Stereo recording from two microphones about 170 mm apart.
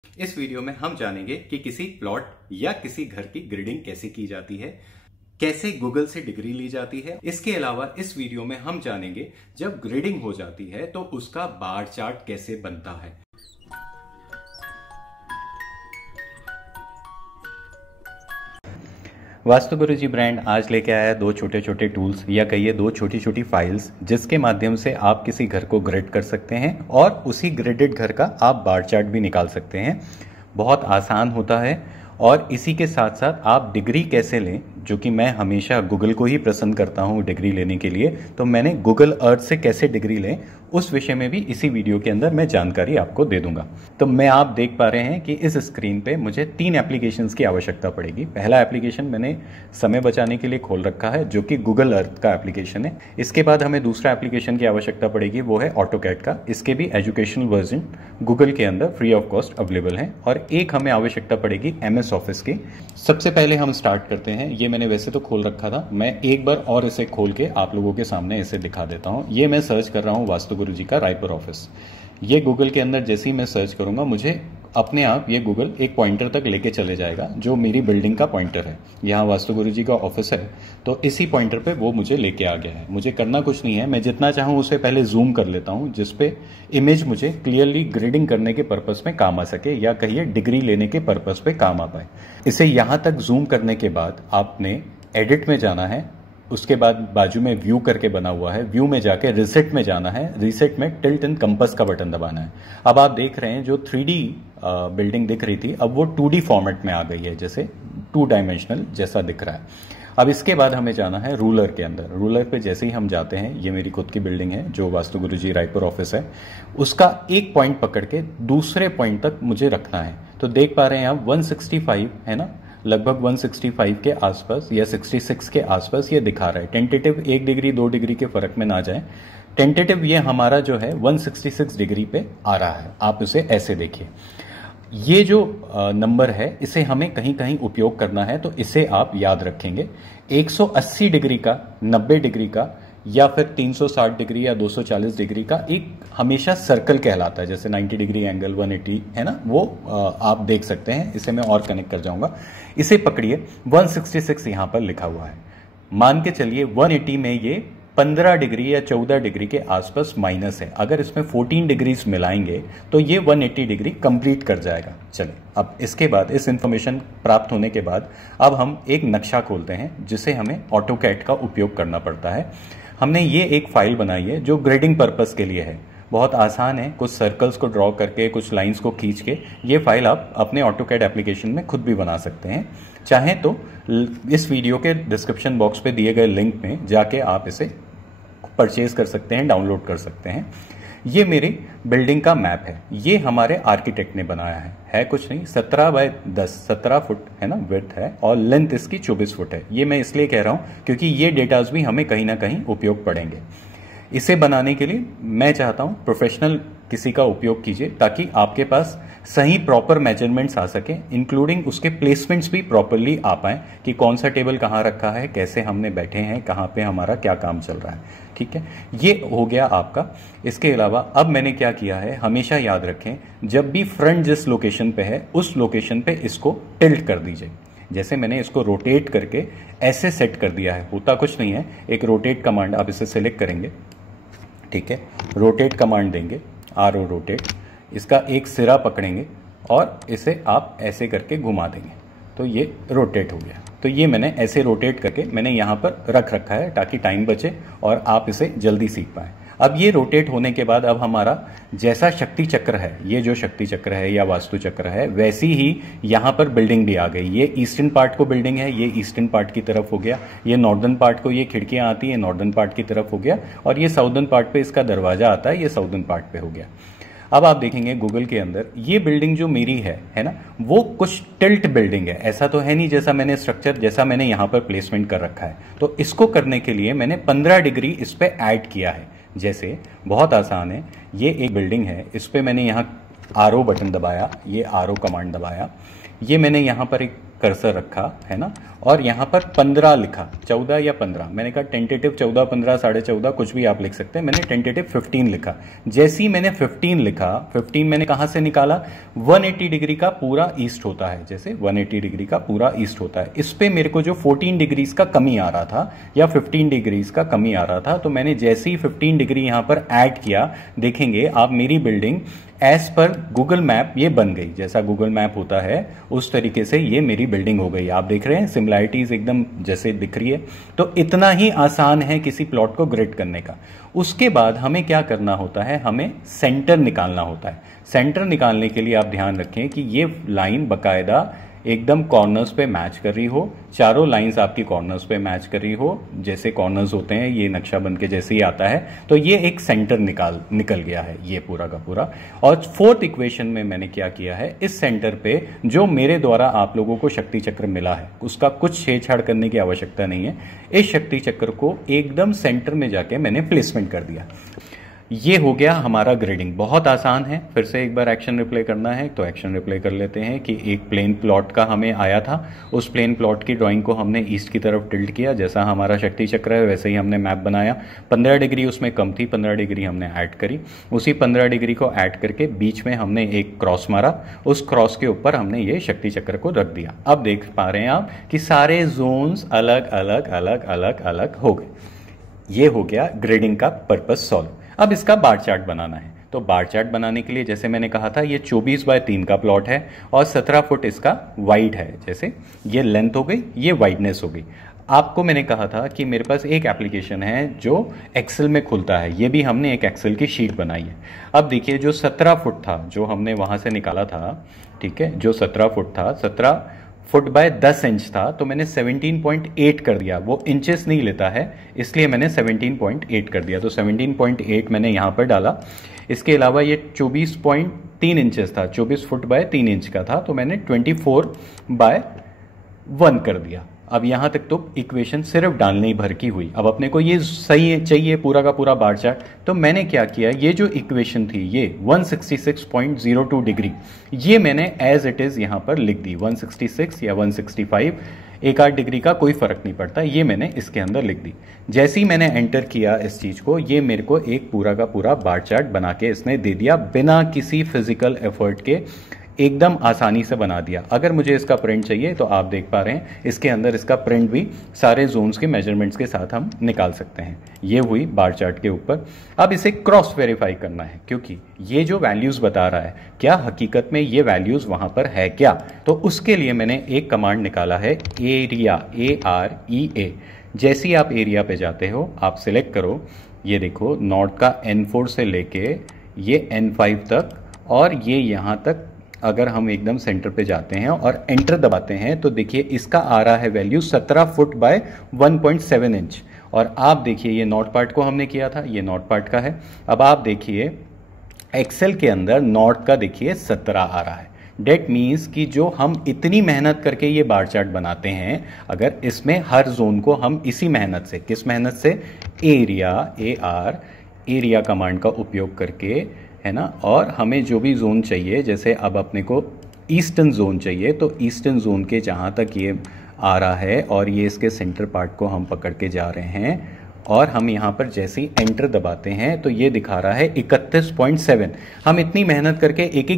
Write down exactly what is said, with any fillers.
इस वीडियो में हम जानेंगे कि किसी प्लॉट या किसी घर की ग्रेडिंग कैसे की जाती है, कैसे गूगल से डिग्री ली जाती है। इसके अलावा इस वीडियो में हम जानेंगे जब ग्रेडिंग हो जाती है तो उसका बार चार्ट कैसे बनता है। वास्तु गुरुजी ब्रांड आज लेके आया दो छोटे छोटे टूल्स या कहिए दो छोटी छोटी फाइल्स, जिसके माध्यम से आप किसी घर को ग्रेड कर सकते हैं और उसी ग्रेडेड घर का आप बार चार्ट भी निकाल सकते हैं। बहुत आसान होता है और इसी के साथ साथ आप डिग्री कैसे लें, जो कि मैं हमेशा गूगल को ही पसंद करता हूं डिग्री लेने के लिए, तो मैंने गूगल अर्थ से कैसे डिग्री लें उस विषय में भी इसी वीडियो के अंदर मैं जानकारी आपको दे दूंगा। तो मैं आप देख पा रहे हैं कि इस स्क्रीन पे मुझे तीन एप्लीकेशंस की आवश्यकता पड़ेगी। पहला एप्लीकेशन मैंने समय बचाने के लिए खोल रखा है, जो कि गूगल अर्थ का एप्लीकेशन है। इसके बाद हमें दूसरा एप्लीकेशन की आवश्यकता पड़ेगी, वो है ऑटोकैड का। इसके भी एजुकेशनल वर्जन गूगल के अंदर फ्री ऑफ कॉस्ट अवेलेबल है। और एक हमें आवश्यकता पड़ेगी एम एस ऑफिस की। सबसे पहले हम स्टार्ट करते हैं। ये मैंने वैसे तो खोल रखा था, मैं एक बार और इसे खोल के आप लोगों के सामने इसे दिखा देता हूँ। ये मैं सर्च कर रहा हूँ वास्तु गुरुजी का रायपुर ऑफिस। ये गूगल के अंदर जैसे ही मैं सर्च करूंगा, मुझे अपने आप ये गूगल एक पॉइंटर तक लेके चले जाएगा, जो मेरी बिल्डिंग का पॉइंटर है। यहाँ वास्तु गुरुजी का ऑफिस है, तो इसी पॉइंटर पे वो मुझे लेके आ गया है। मुझे करना कुछ नहीं है, मैं जितना चाहूँ उसे पहले जूम कर लेता हूँ, जिसपे इमेज मुझे क्लियरली ग्रेडिंग करने के पर्पस में काम आ सके, या कहिए डिग्री लेने के पर्पस पे काम आ पाए। इसे यहाँ तक जूम करने के बाद आपने एडिट में जाना है। उसके बाद बाजू में व्यू करके बना हुआ है, व्यू में जाके रिसेट में जाना है। रिसेट में टिल्ट एंड कंपास का बटन दबाना है। अब आप देख रहे हैं जो थ्री डी बिल्डिंग दिख रही थी, अब वो टू डी फॉर्मेट में आ गई है, जैसे टू डायमेंशनल जैसा दिख रहा है। अब इसके बाद हमें जाना है रूलर के अंदर। रूलर पे जैसे ही हम जाते हैं, ये मेरी खुद की बिल्डिंग है जो वास्तु गुरुजी रायपुर ऑफिस है, उसका एक पॉइंट पकड़ के दूसरे पॉइंट तक मुझे रखना है। तो देख पा रहे हैं आप वन सिक्सटी फाइव है ना, लगभग एक सौ पैंसठ के आसपास या छियासठ के आसपास ये दिखा रहा है। टेंटेटिव एक डिग्री दो डिग्री के फर्क में ना जाए। टेंटेटिव ये हमारा जो है एक सौ छियासठ डिग्री पे आ रहा है। आप इसे ऐसे देखिए। ये जो नंबर है इसे हमें कहीं कहीं उपयोग करना है, तो इसे आप याद रखेंगे। एक सौ अस्सी डिग्री का, नब्बे डिग्री का या फिर तीन सौ साठ डिग्री या दो सौ चालीस डिग्री का एक हमेशा सर्कल कहलाता है, जैसे नब्बे डिग्री एंगल, एक सौ अस्सी है ना, वो आप देख सकते हैं। इसे मैं और कनेक्ट कर जाऊंगा। इसे पकड़िए, एक सौ छियासठ यहां पर लिखा हुआ है। मान के चलिए एक सौ अस्सी में ये पंद्रह डिग्री या चौदह डिग्री के आसपास माइनस है। अगर इसमें चौदह डिग्रीज मिलाएंगे तो ये एक सौ अस्सी डिग्री कंप्लीट कर जाएगा। चलिए, अब इसके बाद इस इंफॉर्मेशन प्राप्त होने के बाद अब हम एक नक्शा खोलते हैं, जिसे हमें ऑटोकैड का उपयोग करना पड़ता है। हमने ये एक फाइल बनाई है जो ग्रेडिंग पर्पस के लिए है। बहुत आसान है, कुछ सर्कल्स को ड्रॉ करके, कुछ लाइंस को खींच के ये फाइल आप अपने ऑटोकैड एप्लीकेशन में खुद भी बना सकते हैं। चाहें तो इस वीडियो के डिस्क्रिप्शन बॉक्स पे दिए गए लिंक में जाके आप इसे परचेज कर सकते हैं, डाउनलोड कर सकते हैं। ये मेरी बिल्डिंग का मैप है। ये हमारे आर्किटेक्ट ने बनाया है है कुछ नहीं, सत्रह बाय दस, सत्रह फुट है ना विड्थ है, और लेंथ इसकी चौबीस फुट है। ये मैं इसलिए कह रहा हूं क्योंकि ये डेटाज भी हमें कहीं ना कहीं उपयोग पड़ेंगे। इसे बनाने के लिए मैं चाहता हूं प्रोफेशनल किसी का उपयोग कीजिए, ताकि आपके पास सही प्रॉपर मेजरमेंट्स आ सके, इंक्लूडिंग उसके प्लेसमेंट्स भी प्रॉपरली आ पाए कि कौन सा टेबल कहाँ रखा है, कैसे हमने बैठे हैं, कहाँ पे हमारा क्या काम चल रहा है। ठीक है, ये हो गया आपका। इसके अलावा अब मैंने क्या किया है, हमेशा याद रखें, जब भी फ्रंट जिस लोकेशन पे है उस लोकेशन पे इसको टिल्ट कर दीजिए। जैसे मैंने इसको रोटेट करके ऐसे सेट कर दिया है। होता कुछ नहीं है, एक रोटेट कमांड आप इसे सिलेक्ट करेंगे, ठीक है, रोटेट कमांड देंगे, आर ओ रोटेट, इसका एक सिरा पकड़ेंगे और इसे आप ऐसे करके घुमा देंगे, तो ये रोटेट हो गया। तो ये मैंने ऐसे रोटेट करके मैंने यहाँ पर रख रखा है, ताकि टाइम बचे और आप इसे जल्दी सीख पाएं। अब ये रोटेट होने के बाद अब हमारा जैसा शक्ति चक्र है, ये जो शक्ति चक्र है या वास्तु चक्र है, वैसी ही यहाँ पर बिल्डिंग भी आ गई। ये ईस्टर्न पार्ट को बिल्डिंग है, ये ईस्टर्न पार्ट की तरफ हो गया। ये नॉर्दर्न पार्ट को ये खिड़कियां आती है, नॉर्दर्न पार्ट की तरफ हो गया। और ये साउदर्न पार्ट पे इसका दरवाजा आता है, ये साउदर्न पार्ट पे हो गया। अब आप देखेंगे गूगल के अंदर ये बिल्डिंग जो मेरी है है ना, वो कुछ टिल्ट बिल्डिंग है, ऐसा तो है नहीं जैसा मैंने स्ट्रक्चर जैसा मैंने यहाँ पर प्लेसमेंट कर रखा है। तो इसको करने के लिए मैंने पंद्रह डिग्री इस पे ऐड किया है। जैसे बहुत आसान है, ये एक बिल्डिंग है, इस पे मैंने यहाँ आर ओ बटन दबाया, ये आर ओ कमांड दबाया, ये मैंने यहाँ पर एक कर्सर रखा है ना, और यहाँ पर पंद्रह लिखा, चौदह या पंद्रह, मैंने कहा टेंटेटिव चौदह, पंद्रह, साढ़े चौदह, कुछ भी आप लिख सकते हैं। मैंने टेंटेटिव फिफ्टीन लिखा। जैसे ही मैंने फिफ्टीन लिखा, फिफ्टीन मैंने कहाँ से निकाला, एक सौ अस्सी डिग्री का पूरा ईस्ट होता है, जैसे एक सौ अस्सी डिग्री का पूरा ईस्ट होता है। इस पे मेरे को जो चौदह डिग्रीज का कमी आ रहा था या पंद्रह डिग्रीज का कमी आ रहा था, तो मैंने जैसे ही पंद्रह डिग्री यहाँ पर ऐड किया, देखेंगे आप मेरी building as per Google map ये बन गई, जैसा गूगल मैप होता है उस तरीके से ये मेरी बिल्डिंग हो गई। आप देख रहे हैं सिमिलैरिटीज एकदम जैसे दिख रही है। तो इतना ही आसान है किसी प्लॉट को ग्रिड करने का। उसके बाद हमें क्या करना होता है, हमें सेंटर निकालना होता है। सेंटर निकालने के लिए आप ध्यान रखें कि ये लाइन बकायदा एकदम कॉर्नर्स पे मैच कर रही हो, चारों लाइंस आपकी कॉर्नर्स पे मैच कर रही हो, जैसे कॉर्नर्स होते हैं, ये नक्शा बन के जैसे ही आता है। तो ये एक सेंटर निकाल निकल गया है ये पूरा का पूरा। और फोर्थ इक्वेशन में मैंने क्या किया है, इस सेंटर पे जो मेरे द्वारा आप लोगों को शक्ति चक्र मिला है उसका कुछ छेड़छाड़ करने की आवश्यकता नहीं है। इस शक्ति चक्र को एकदम सेंटर में जाके मैंने प्लेसमेंट कर दिया। ये हो गया हमारा ग्रेडिंग। बहुत आसान है। फिर से एक बार एक्शन रिप्ले करना है तो एक्शन रिप्ले कर लेते हैं कि एक प्लेन प्लॉट का हमें आया था, उस प्लेन प्लॉट की ड्राइंग को हमने ईस्ट की तरफ टिल्ट किया, जैसा हमारा शक्ति चक्र है वैसे ही हमने मैप बनाया। पंद्रह डिग्री उसमें कम थी, पंद्रह डिग्री हमने ऐड करी। उसी पंद्रह डिग्री को ऐड करके बीच में हमने एक क्रॉस मारा, उस क्रॉस के ऊपर हमने ये शक्ति चक्र को रख दिया। अब देख पा रहे हैं आप कि सारे जोन्स अलग अलग अलग अलग अलग हो गए। ये हो गया ग्रेडिंग का पर्पस सॉल्व। अब इसका बार चार्ट बनाना है, तो बार चार्ट बनाने के लिए जैसे मैंने कहा था ये चौबीस बाय तीन का प्लॉट है और सत्रह फुट इसका वाइड है। जैसे ये लेंथ हो गई, ये वाइडनेस हो गई। आपको मैंने कहा था कि मेरे पास एक एप्लीकेशन है जो एक्सेल में खुलता है, ये भी हमने एक एक्सेल की शीट बनाई है। अब देखिए जो सत्रह फुट था जो हमने वहां से निकाला था, ठीक है, जो सत्रह फुट था, सत्रह फुट बाय दस इंच था, तो मैंने सत्रह पॉइंट आठ कर दिया। वो इंचेस नहीं लेता है इसलिए मैंने सत्रह पॉइंट आठ कर दिया, तो सत्रह पॉइंट आठ मैंने यहाँ पर डाला। इसके अलावा ये चौबीस पॉइंट तीन इंचेस था, चौबीस फुट बाय तीन इंच का था, तो मैंने चौबीस बाय वन कर दिया। अब यहाँ तक तो इक्वेशन सिर्फ डालने भर की हुई। अब अपने को ये सही चाहिए पूरा का पूरा बार चार्ट, तो मैंने क्या किया, ये जो इक्वेशन थी ये एक सौ छियासठ पॉइंट ज़ीरो टू डिग्री ये मैंने एज इट इज यहाँ पर लिख दी। एक सौ छियासठ या एक सौ पैंसठ, एक आठ डिग्री का कोई फर्क नहीं पड़ता, ये मैंने इसके अंदर लिख दी। जैसे ही मैंने एंटर किया इस चीज को, ये मेरे को एक पूरा का पूरा बार चार्ट बना के इसने दे दिया, बिना किसी फिजिकल एफर्ट के एकदम आसानी से बना दिया। अगर मुझे इसका प्रिंट चाहिए तो आप देख पा रहे हैं इसके अंदर इसका प्रिंट भी सारे जोन्स के मेजरमेंट्स के साथ हम निकाल सकते हैं। ये हुई बार चार्ट के ऊपर। अब इसे क्रॉस वेरीफाई करना है, क्योंकि ये जो वैल्यूज बता रहा है क्या हकीकत में ये वैल्यूज वहां पर है क्या। तो उसके लिए मैंने एक कमांड निकाला है एरिया, ए आर ई ए। जैसे ही आप एरिया पे जाते हो आप सिलेक्ट करो, ये देखो नॉर्थ का एन फोर से लेके ये एन फाइव तक और ये यहाँ तक अगर हम एकदम सेंटर पे जाते हैं और एंटर दबाते हैं तो देखिए इसका आ रहा है वैल्यू सत्रह foot by one point seven inch. और आप देखिए ये नॉर्थ पार्ट को हमने किया था, ये नॉर्थ पार्ट का है। अब आप देखिए एक्सेल के अंदर नॉर्थ का देखिए सत्रह आ रहा है। डेट मीन्स कि जो हम इतनी मेहनत करके ये बार चार्ट बनाते हैं, अगर इसमें हर जोन को हम इसी मेहनत से, किस मेहनत से, area, A R area command का उपयोग करके, है ना, और हमें जो भी जोन चाहिए, जैसे अब अपने को ईस्टर्न जोन चाहिए तो ईस्टर्न जोन के जहाँ तक ये आ रहा है और ये इसके सेंटर पार्ट को हम पकड़ के जा रहे हैं और हम यहाँ पर जैसे ही एंटर दबाते हैं तो ये दिखा रहा है इकतीस पॉइंट सात। हम इतनी मेहनत करके एक एक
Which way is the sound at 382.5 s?
10° right (ahead or behind).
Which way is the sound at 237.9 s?
15° right (ahead or behind).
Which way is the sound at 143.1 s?
20° right (ahead or behind).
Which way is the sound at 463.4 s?
10° left (ahead or behind).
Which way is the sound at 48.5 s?
Centre (ahead or behind).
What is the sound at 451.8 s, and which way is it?
A man's voice, 5° right (ahead or behind).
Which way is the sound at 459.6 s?
10° left (ahead or behind).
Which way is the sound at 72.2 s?
25° right (ahead or behind).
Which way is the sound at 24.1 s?
5° right (ahead or behind).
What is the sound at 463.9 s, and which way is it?
A man's voice, centre (ahead or behind).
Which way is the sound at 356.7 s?
5° right (ahead or behind).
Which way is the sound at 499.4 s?
Centre (ahead or behind).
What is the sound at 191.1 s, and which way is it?
A man's voice, 15° right (ahead or behind).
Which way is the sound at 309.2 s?
10° right (ahead or behind).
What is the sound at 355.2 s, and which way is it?
Speech, centre (ahead or behind).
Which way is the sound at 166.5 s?
20° right (ahead or behind).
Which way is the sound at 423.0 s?
5° right (ahead or behind).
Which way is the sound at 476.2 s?
Centre (ahead or behind).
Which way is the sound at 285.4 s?
15° right (ahead or behind).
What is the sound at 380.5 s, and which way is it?
Speech, 5° right (ahead or behind).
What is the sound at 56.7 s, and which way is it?
A man's voice, 5° right (ahead or behind).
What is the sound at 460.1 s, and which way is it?
A man's voice, centre (ahead or behind).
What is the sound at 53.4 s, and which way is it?
A man's voice, 5° right (ahead or behind).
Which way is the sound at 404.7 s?
Centre (ahead or behind).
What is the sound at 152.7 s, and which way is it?
A man's voice, 15° right (ahead or behind).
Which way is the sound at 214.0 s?
15° right (ahead or behind).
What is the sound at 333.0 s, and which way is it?
A man's voice, 15° right (ahead or behind).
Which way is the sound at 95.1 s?
15° right (ahead or behind).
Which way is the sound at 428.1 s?
Centre (ahead or behind).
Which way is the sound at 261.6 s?
15° right (ahead or behind).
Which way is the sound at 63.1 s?
25° right (ahead or behind).